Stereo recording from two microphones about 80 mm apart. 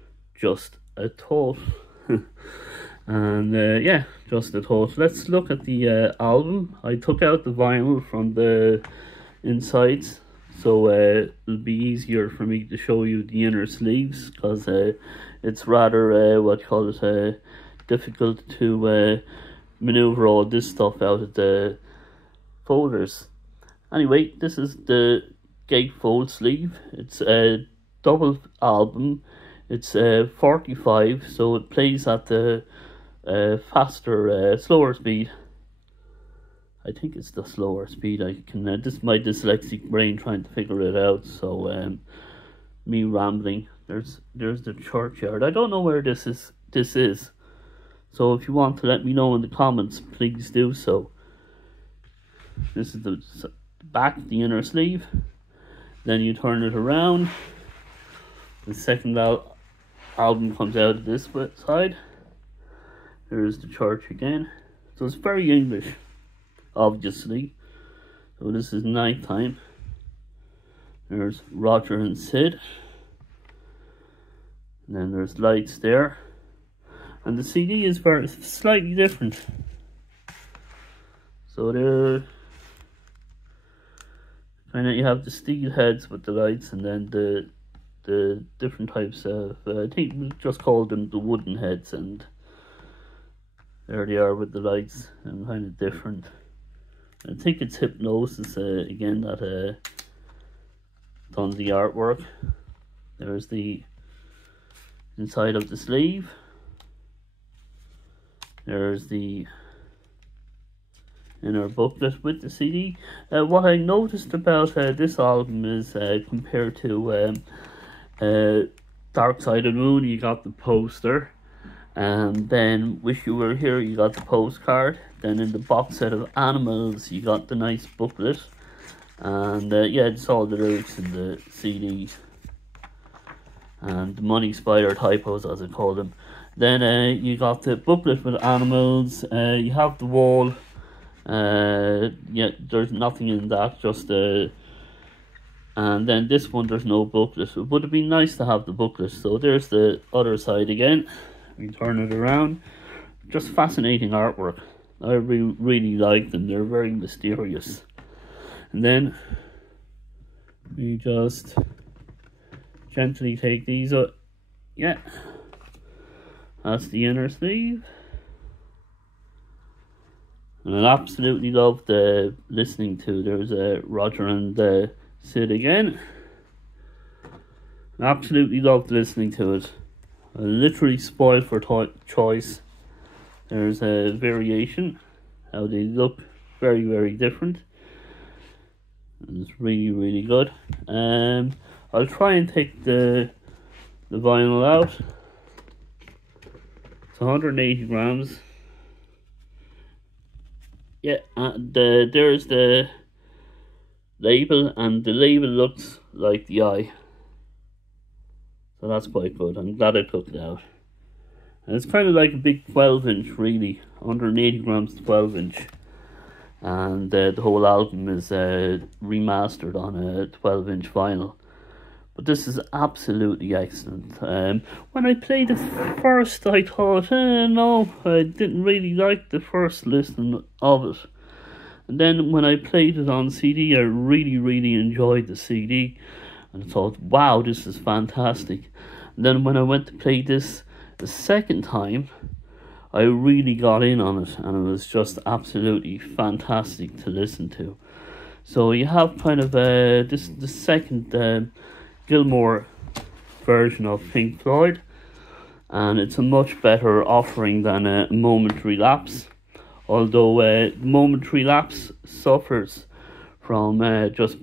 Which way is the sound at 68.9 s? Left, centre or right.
Right.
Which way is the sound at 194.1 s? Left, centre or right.
Right.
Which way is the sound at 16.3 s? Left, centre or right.
Right.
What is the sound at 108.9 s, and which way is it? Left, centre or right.
Speech, right.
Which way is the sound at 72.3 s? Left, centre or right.
Right.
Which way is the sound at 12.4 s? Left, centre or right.
Right.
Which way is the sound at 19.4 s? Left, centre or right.
Right.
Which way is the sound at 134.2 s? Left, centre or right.
Right.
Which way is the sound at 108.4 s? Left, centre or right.
Right.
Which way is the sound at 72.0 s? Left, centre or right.
Right.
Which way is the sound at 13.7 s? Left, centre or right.
Right.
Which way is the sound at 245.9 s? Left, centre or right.
Centre.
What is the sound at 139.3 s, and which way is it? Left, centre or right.
Speech, right.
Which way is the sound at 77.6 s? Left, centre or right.
Right.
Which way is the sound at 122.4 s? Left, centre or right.
Right.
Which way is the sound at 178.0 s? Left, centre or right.
Right.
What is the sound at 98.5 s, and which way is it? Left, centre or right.
Speech, right.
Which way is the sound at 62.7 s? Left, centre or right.
Centre.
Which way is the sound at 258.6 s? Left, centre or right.
Centre.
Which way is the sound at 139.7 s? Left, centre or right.
Right.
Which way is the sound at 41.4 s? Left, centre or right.
Right.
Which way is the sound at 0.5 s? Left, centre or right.
Right.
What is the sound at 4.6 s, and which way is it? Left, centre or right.
Speech, right.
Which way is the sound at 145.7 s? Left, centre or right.
Right.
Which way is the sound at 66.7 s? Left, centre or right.
Right.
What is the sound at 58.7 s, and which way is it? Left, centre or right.
Speech, right.